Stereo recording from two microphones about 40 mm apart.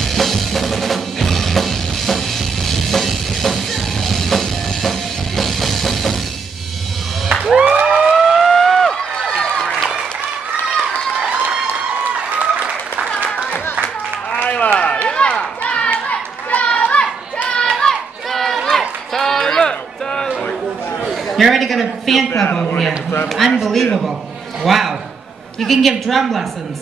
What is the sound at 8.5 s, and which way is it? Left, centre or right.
Run, centre.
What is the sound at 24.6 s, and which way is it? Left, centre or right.
A woman's voice, centre.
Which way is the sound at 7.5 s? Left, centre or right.
Right.